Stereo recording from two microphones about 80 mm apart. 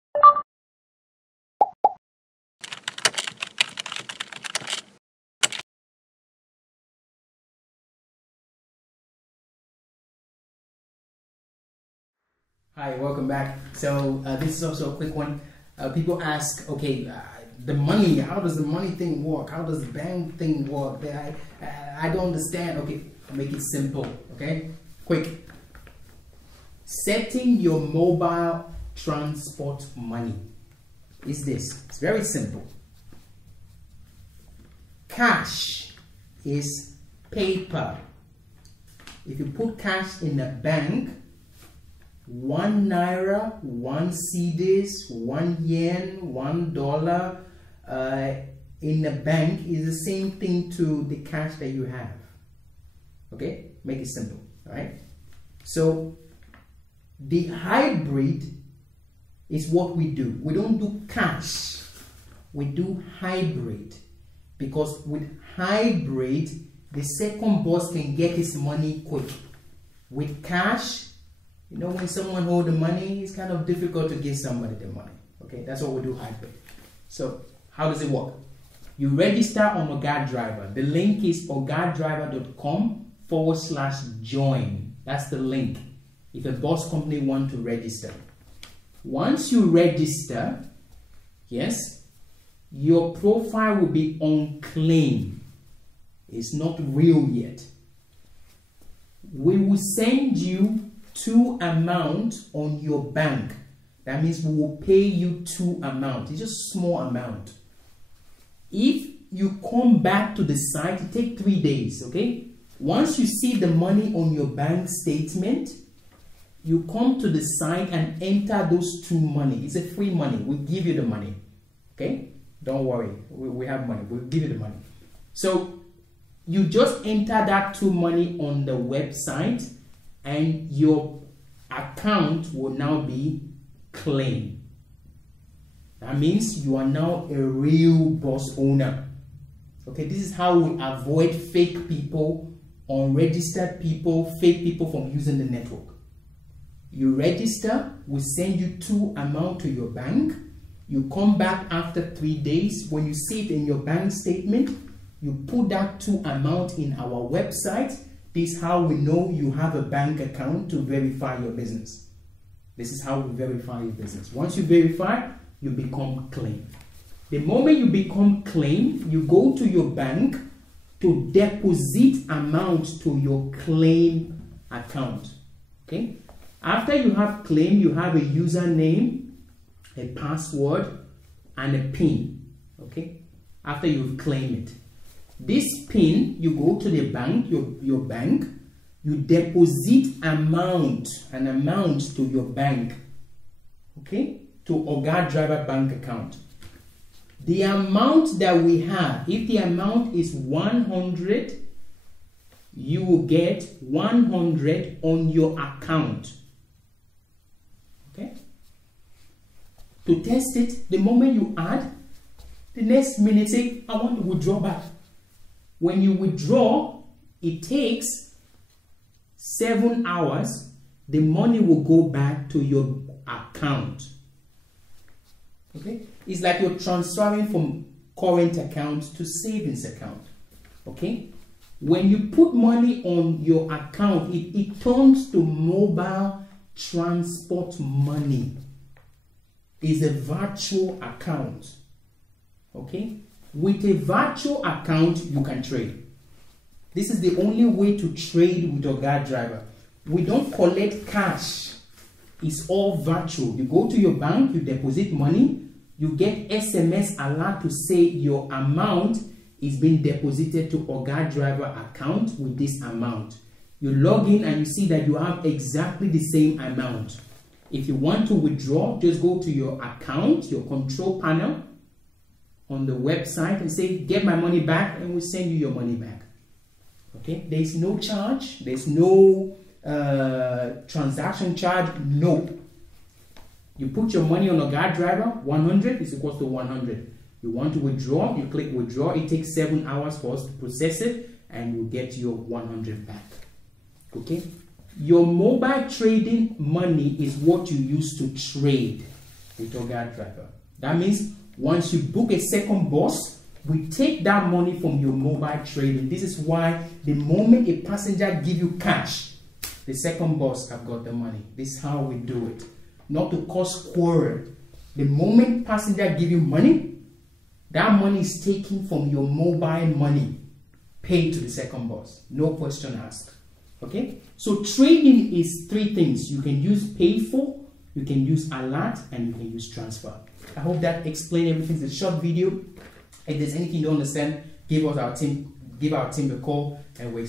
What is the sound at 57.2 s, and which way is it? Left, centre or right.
Speech, centre.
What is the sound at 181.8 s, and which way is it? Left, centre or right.
A woman's voice, centre.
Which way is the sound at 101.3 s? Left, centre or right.
Centre.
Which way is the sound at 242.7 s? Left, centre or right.
Centre.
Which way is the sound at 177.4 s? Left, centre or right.
Centre.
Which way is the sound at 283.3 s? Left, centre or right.
Centre.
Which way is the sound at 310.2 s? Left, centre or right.
Centre.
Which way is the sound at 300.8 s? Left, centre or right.
Centre.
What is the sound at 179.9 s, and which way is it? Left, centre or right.
Speech, centre.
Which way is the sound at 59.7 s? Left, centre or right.
Centre.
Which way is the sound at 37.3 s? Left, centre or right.
Centre.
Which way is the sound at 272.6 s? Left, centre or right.
Centre.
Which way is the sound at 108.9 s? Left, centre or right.
Centre.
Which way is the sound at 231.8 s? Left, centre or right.
Centre.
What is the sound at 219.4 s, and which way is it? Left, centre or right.
Speech, centre.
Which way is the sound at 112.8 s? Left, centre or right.
Centre.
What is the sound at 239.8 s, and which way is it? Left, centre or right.
Speech, centre.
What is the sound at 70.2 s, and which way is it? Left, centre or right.
Speech, centre.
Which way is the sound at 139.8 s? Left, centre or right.
Centre.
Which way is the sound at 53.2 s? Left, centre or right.
Centre.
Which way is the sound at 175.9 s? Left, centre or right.
Centre.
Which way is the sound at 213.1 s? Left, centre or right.
Centre.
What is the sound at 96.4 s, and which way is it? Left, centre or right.
Speech, centre.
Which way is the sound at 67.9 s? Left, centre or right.
Centre.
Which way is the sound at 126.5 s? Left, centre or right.
Centre.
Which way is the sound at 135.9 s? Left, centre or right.
Centre.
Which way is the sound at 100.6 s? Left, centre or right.
Centre.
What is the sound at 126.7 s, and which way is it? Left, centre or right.
Speech, centre.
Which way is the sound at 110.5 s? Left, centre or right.
Centre.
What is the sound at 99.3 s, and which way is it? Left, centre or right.
Speech, centre.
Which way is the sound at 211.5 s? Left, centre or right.
Centre.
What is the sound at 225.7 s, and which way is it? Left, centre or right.
Speech, centre.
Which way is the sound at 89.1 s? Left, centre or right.
Centre.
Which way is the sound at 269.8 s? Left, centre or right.
Centre.